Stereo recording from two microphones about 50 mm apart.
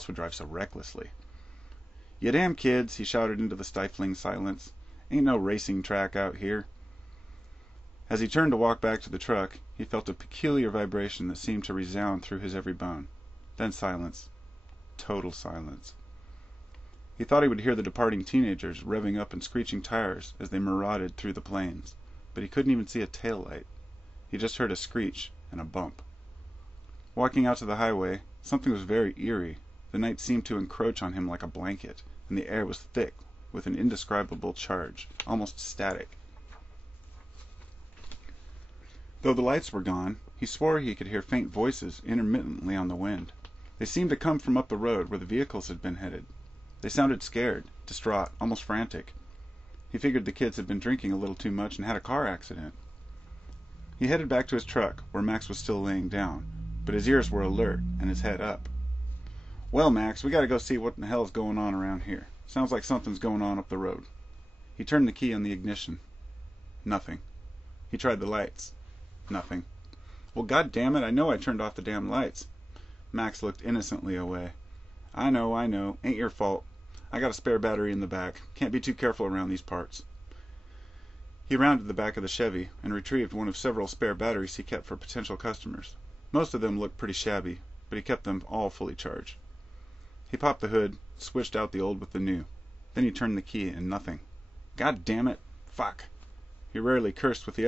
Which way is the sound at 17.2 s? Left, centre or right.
Centre.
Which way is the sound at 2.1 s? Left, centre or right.
Centre.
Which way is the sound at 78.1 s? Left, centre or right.
Centre.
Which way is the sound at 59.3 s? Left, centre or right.
Centre.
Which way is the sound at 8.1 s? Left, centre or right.
Centre.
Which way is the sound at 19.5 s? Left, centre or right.
Centre.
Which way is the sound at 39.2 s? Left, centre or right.
Centre.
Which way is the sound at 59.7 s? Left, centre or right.
Centre.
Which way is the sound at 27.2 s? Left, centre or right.
Centre.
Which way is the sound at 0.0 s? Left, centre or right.
Centre.